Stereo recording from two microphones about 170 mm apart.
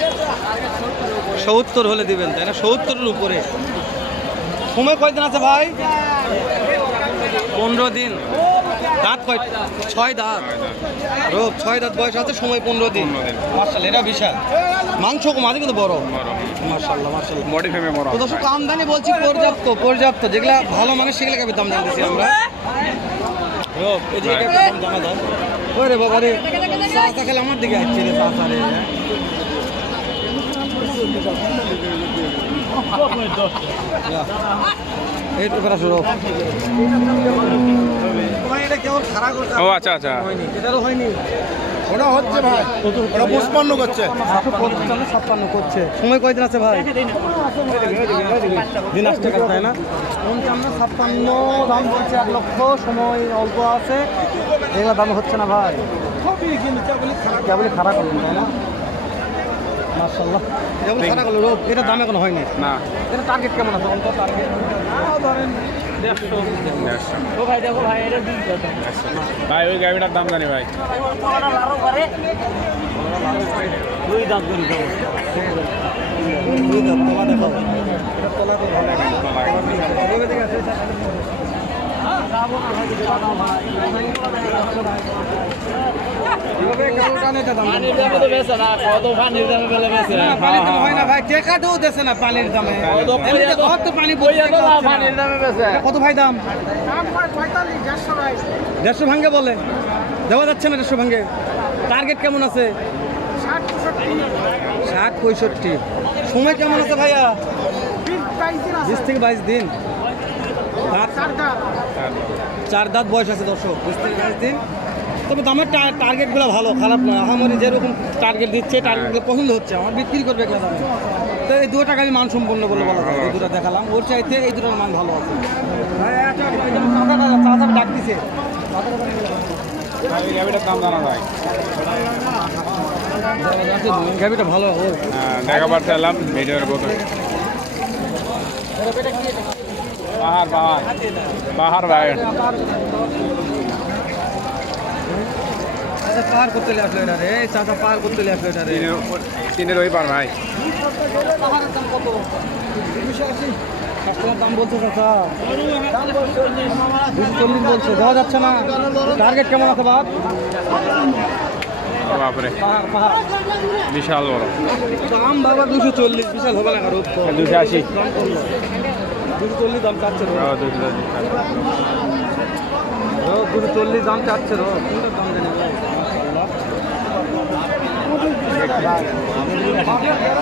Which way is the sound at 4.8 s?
45° right (ahead or behind).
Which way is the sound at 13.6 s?
70° right (ahead or behind).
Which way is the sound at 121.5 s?
65° right (ahead or behind).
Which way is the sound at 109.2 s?
70° right (ahead or behind).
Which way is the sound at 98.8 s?
70° right (ahead or behind).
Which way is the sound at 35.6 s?
60° right (ahead or behind).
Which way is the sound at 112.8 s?
45° right (ahead or behind).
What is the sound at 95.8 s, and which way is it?
Speech, 80° right.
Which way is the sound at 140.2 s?
25° left (ahead or behind).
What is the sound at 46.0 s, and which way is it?
Speech, 70° left (ahead or behind).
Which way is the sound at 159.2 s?
60° right (ahead or behind).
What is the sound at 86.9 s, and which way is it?
Speech, 65° right (ahead or behind).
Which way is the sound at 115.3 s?
50° right (ahead or behind).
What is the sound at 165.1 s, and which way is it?
Speech, 60° left (ahead or behind).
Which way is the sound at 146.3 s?
70° left (ahead or behind).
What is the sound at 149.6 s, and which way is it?
Speech, 10° left (ahead or behind).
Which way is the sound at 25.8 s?
70° right (ahead or behind).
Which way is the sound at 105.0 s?
70° right (ahead or behind).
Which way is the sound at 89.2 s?
50° right (ahead or behind).